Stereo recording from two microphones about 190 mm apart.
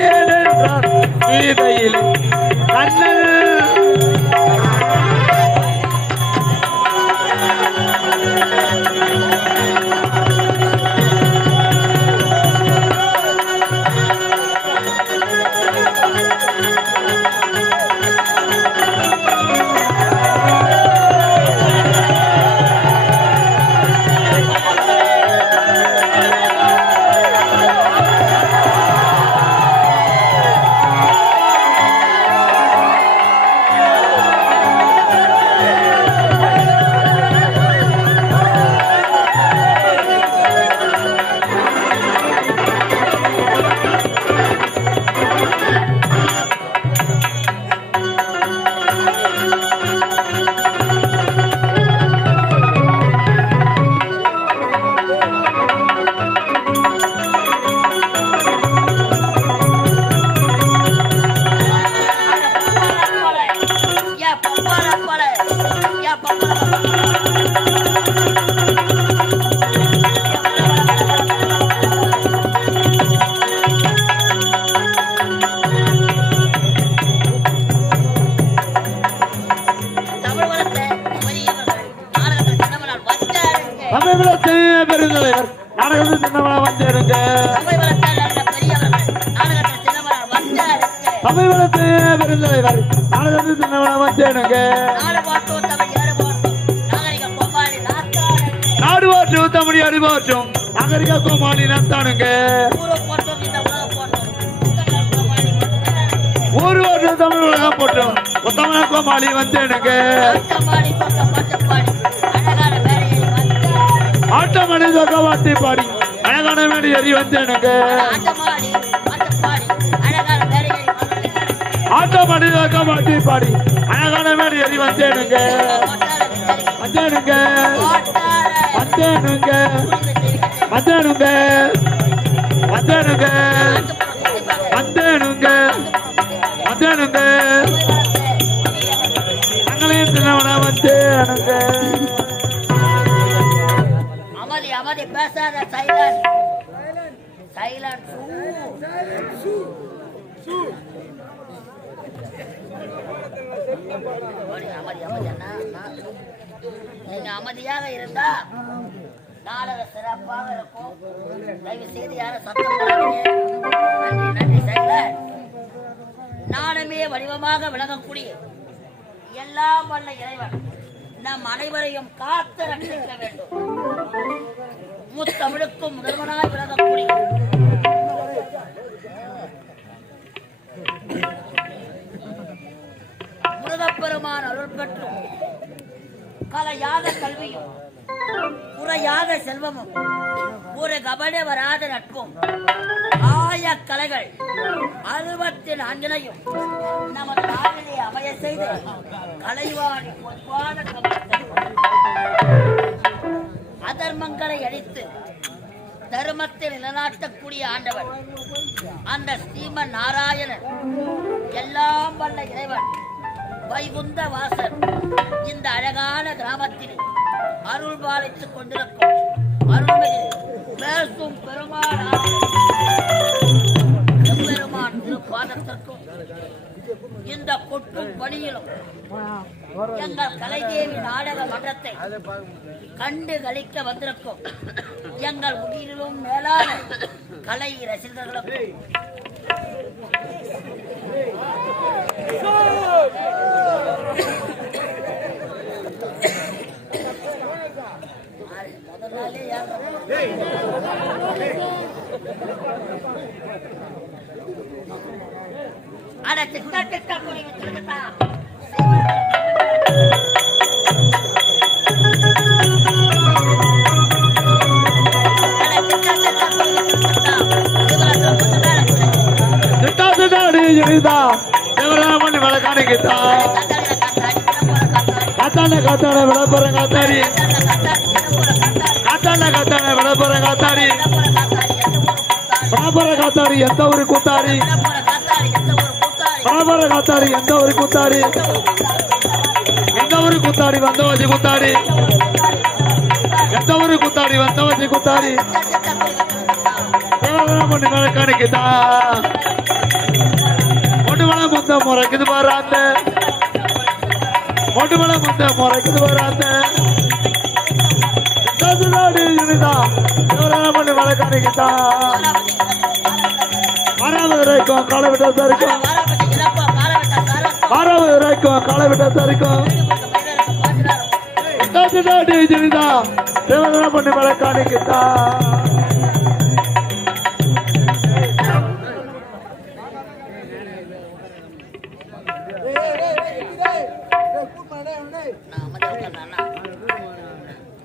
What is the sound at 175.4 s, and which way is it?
Speech, 10° left (ahead or behind).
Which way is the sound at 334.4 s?
25° right (ahead or behind).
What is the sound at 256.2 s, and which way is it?
A woman's voice, 5° left (ahead or behind).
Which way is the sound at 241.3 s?
35° right (ahead or behind).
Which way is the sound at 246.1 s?
50° left (ahead or behind).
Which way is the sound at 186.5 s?
10° left (ahead or behind).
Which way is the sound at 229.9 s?
10° left (ahead or behind).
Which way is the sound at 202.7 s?
Centre (ahead or behind).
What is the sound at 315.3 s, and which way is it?
Music, centre (ahead or behind).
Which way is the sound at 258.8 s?
5° left (ahead or behind).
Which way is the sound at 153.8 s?
30° right (ahead or behind).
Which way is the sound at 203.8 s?
5° left (ahead or behind).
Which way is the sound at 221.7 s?
Centre (ahead or behind).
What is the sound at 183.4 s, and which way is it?
Speech, 5° left (ahead or behind).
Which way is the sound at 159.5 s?
5° left (ahead or behind).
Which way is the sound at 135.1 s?
5° left (ahead or behind).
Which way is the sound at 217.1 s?
5° left (ahead or behind).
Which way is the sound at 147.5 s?
5° left (ahead or behind).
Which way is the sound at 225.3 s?
10° left (ahead or behind).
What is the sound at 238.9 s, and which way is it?
Music, centre (ahead or behind).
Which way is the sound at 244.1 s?
50° left (ahead or behind).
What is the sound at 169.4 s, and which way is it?
Speech, 5° left (ahead or behind).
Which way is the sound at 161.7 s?
5° left (ahead or behind).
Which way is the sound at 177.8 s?
5° left (ahead or behind).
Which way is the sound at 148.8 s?
65° left (ahead or behind).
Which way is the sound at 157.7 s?
5° left (ahead or behind).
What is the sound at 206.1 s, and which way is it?
Speech, 5° left (ahead or behind).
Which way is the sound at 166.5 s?
10° left (ahead or behind).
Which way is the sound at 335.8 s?
5° left (ahead or behind).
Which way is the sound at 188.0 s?
5° left (ahead or behind).